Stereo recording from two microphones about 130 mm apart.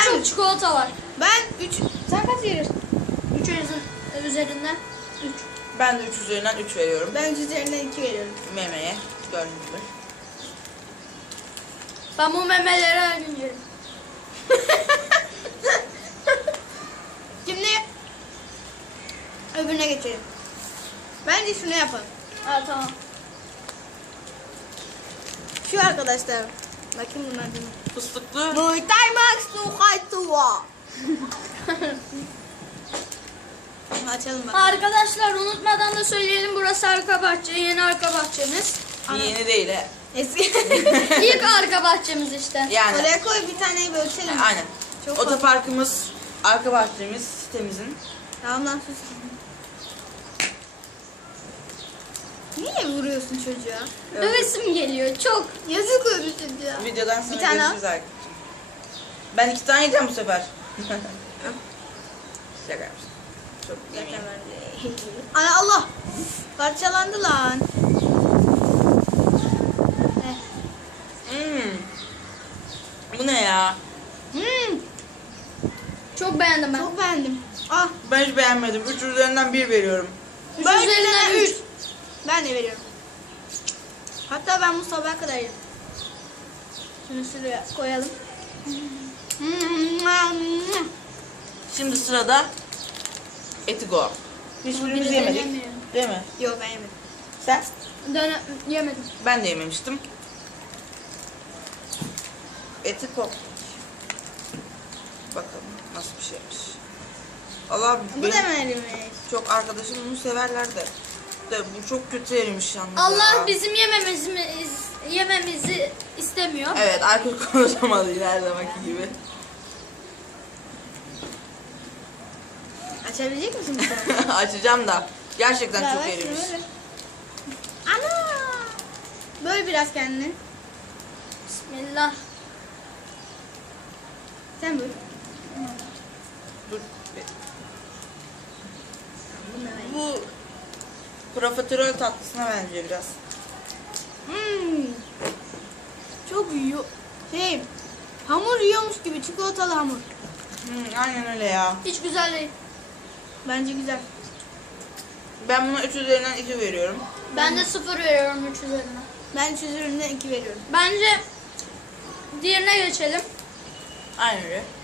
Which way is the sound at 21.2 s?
5° right (ahead or behind).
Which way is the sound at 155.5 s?
Centre (ahead or behind).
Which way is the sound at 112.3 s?
Centre (ahead or behind).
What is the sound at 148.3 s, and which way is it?
A woman's voice, centre (ahead or behind).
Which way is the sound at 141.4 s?
Centre (ahead or behind).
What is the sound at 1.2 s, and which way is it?
A woman's voice, centre (ahead or behind).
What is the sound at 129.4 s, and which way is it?
A man's voice, centre (ahead or behind).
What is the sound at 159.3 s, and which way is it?
A woman's voice, centre (ahead or behind).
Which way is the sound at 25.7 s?
15° right (ahead or behind).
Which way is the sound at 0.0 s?
Centre (ahead or behind).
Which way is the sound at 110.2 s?
Centre (ahead or behind).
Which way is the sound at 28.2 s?
Centre (ahead or behind).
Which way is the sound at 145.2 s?
15° left (ahead or behind).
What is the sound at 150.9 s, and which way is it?
A woman's voice, centre (ahead or behind).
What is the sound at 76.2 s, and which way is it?
Speech, centre (ahead or behind).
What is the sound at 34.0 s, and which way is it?
Speech, 5° left (ahead or behind).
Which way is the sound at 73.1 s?
Centre (ahead or behind).